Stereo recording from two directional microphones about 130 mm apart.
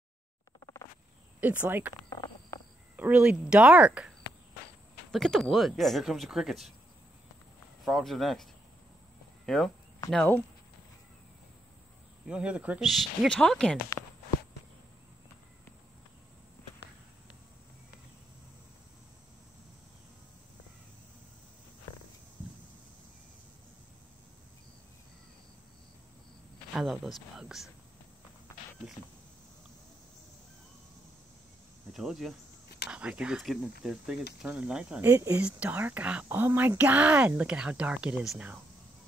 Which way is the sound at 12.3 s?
10° right (ahead or behind).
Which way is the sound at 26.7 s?
Centre (ahead or behind).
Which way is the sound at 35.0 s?
20° right (ahead or behind).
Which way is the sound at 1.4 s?
10° right (ahead or behind).